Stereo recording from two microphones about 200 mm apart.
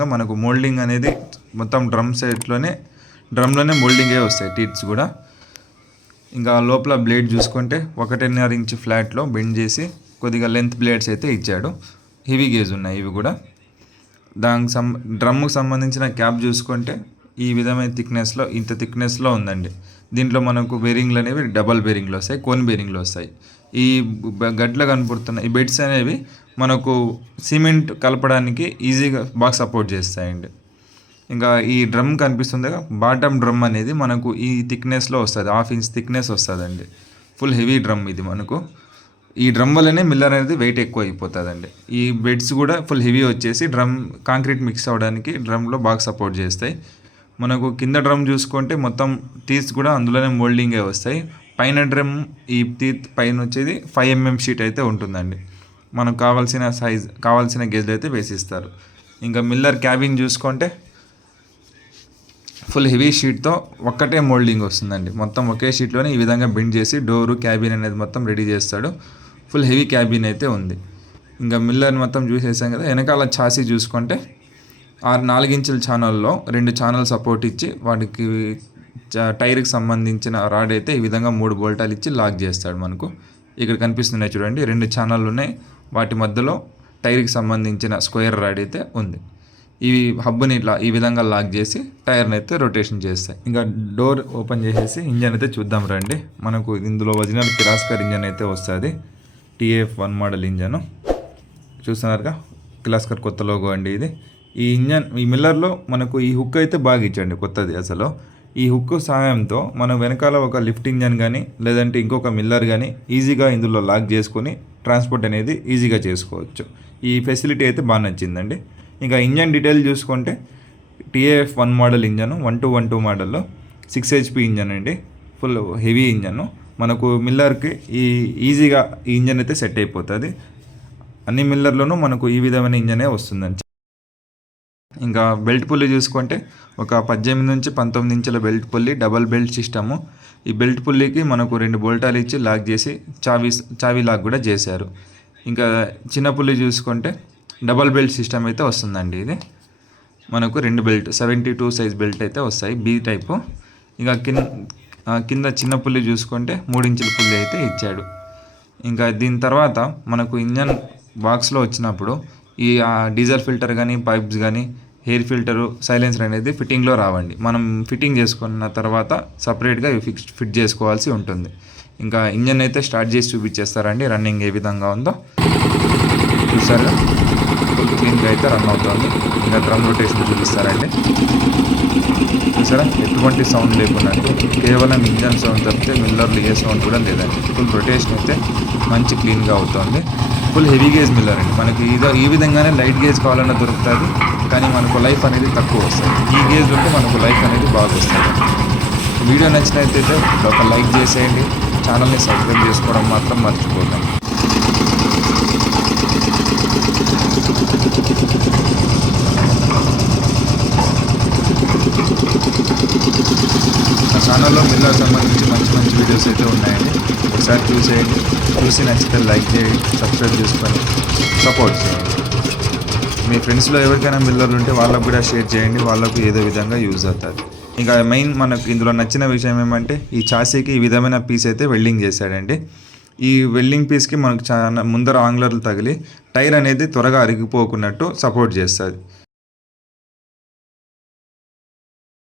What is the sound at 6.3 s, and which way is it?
A man's voice, 15° left (ahead or behind).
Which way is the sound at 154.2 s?
Centre (ahead or behind).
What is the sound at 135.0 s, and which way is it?
A man's voice, 10° left (ahead or behind).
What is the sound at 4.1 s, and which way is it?
A man's voice, 10° left (ahead or behind).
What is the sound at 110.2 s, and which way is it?
Speech, 15° left (ahead or behind).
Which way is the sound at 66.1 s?
20° left (ahead or behind).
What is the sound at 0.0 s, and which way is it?
A man's voice, 10° left (ahead or behind).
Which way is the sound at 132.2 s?
15° left (ahead or behind).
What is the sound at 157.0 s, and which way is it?
Speech, centre (ahead or behind).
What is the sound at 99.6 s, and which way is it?
A man's voice, 10° left (ahead or behind).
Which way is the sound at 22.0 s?
10° left (ahead or behind).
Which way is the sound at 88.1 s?
15° left (ahead or behind).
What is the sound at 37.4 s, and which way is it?
Speech, 10° left (ahead or behind).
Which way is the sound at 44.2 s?
5° left (ahead or behind).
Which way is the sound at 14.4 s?
10° left (ahead or behind).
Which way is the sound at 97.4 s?
Centre (ahead or behind).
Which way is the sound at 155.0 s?
10° left (ahead or behind).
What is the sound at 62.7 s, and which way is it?
Speech, 15° left (ahead or behind).